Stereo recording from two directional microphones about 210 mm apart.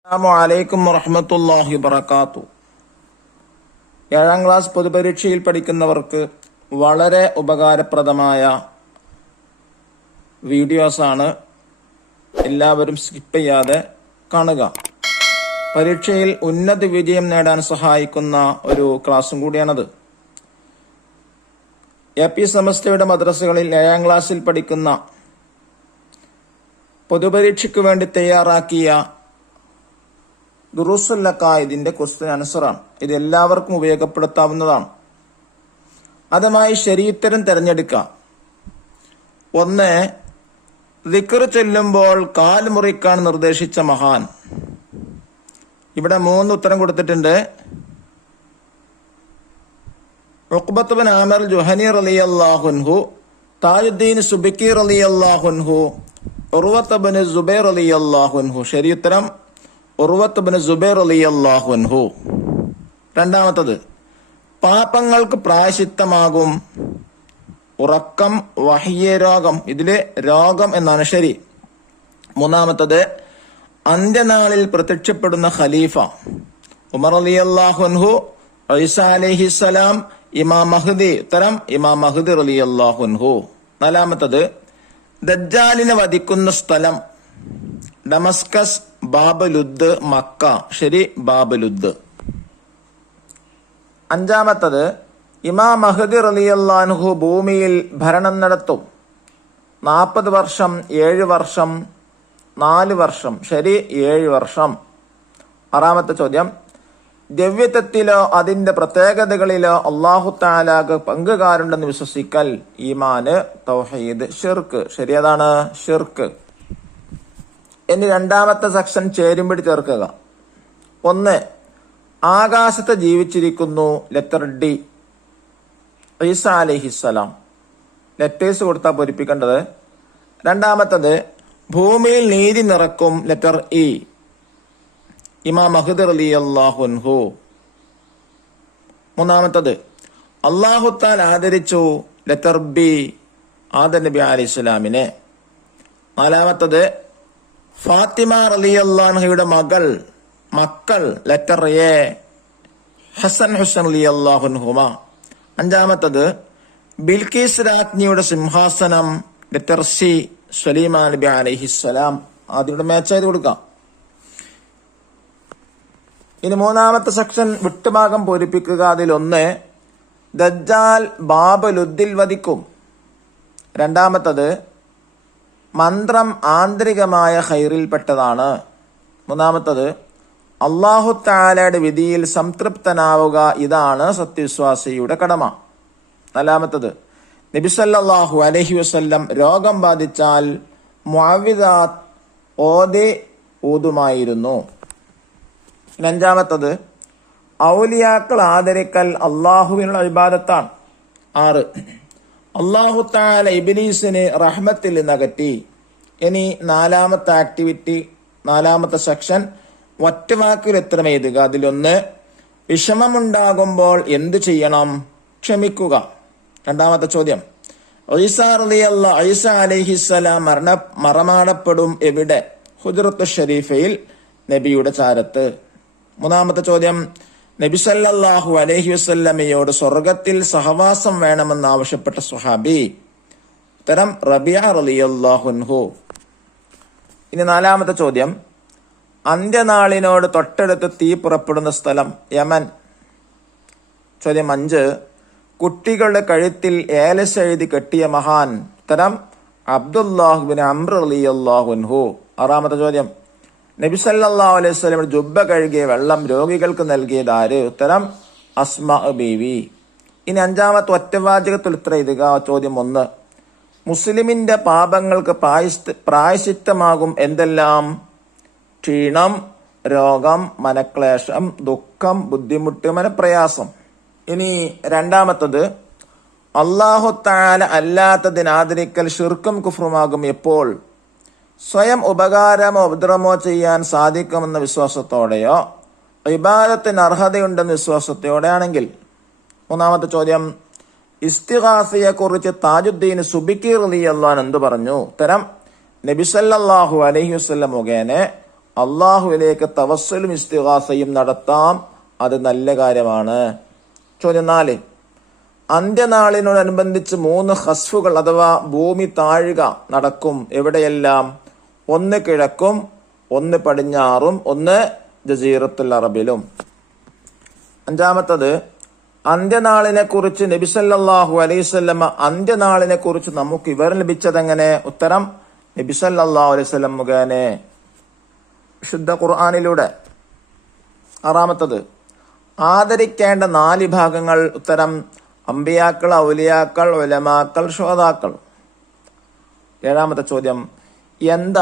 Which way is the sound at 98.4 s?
Centre (ahead or behind).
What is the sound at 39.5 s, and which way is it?
A man's voice, 35° left (ahead or behind).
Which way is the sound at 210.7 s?
25° left (ahead or behind).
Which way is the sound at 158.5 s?
40° left (ahead or behind).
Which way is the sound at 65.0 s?
35° left (ahead or behind).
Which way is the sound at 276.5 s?
Centre (ahead or behind).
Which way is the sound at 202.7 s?
30° left (ahead or behind).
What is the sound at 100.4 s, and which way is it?
A man's voice, centre (ahead or behind).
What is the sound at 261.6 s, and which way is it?
A man's voice, 10° right (ahead or behind).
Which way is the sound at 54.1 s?
65° left (ahead or behind).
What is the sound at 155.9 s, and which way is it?
A man's voice, 35° left (ahead or behind).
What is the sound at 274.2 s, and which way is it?
Speech, 15° right (ahead or behind).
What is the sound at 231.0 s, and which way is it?
A man's voice, 45° left (ahead or behind).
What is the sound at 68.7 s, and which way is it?
A man's voice, 35° left (ahead or behind).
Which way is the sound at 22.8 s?
25° left (ahead or behind).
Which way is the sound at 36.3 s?
20° left (ahead or behind).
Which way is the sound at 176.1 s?
Centre (ahead or behind).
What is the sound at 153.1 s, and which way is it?
A man's voice, 35° left (ahead or behind).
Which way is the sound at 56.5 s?
35° left (ahead or behind).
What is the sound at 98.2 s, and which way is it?
A man's voice, 15° left (ahead or behind).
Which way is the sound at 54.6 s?
75° left (ahead or behind).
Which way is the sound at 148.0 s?
35° left (ahead or behind).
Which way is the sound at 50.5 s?
35° left (ahead or behind).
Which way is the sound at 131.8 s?
35° left (ahead or behind).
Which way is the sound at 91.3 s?
35° left (ahead or behind).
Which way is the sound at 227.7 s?
30° left (ahead or behind).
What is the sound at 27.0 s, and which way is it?
A man's voice, 25° left (ahead or behind).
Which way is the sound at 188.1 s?
30° left (ahead or behind).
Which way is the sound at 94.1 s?
Centre (ahead or behind).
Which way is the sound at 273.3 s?
5° right (ahead or behind).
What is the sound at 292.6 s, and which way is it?
Speech, centre (ahead or behind).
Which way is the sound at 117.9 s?
15° right (ahead or behind).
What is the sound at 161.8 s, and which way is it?
Speech, 15° left (ahead or behind).